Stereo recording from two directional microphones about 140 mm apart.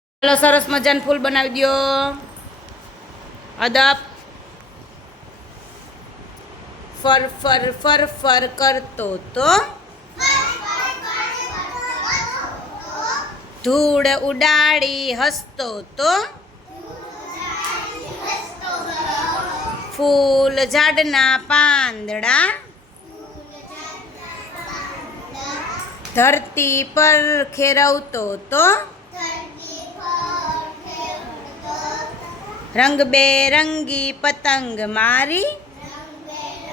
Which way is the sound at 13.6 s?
Centre (ahead or behind).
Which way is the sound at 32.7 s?
5° left (ahead or behind).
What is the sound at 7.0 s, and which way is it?
Speech, 30° left (ahead or behind).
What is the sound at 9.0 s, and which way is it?
A woman's voice, 10° left (ahead or behind).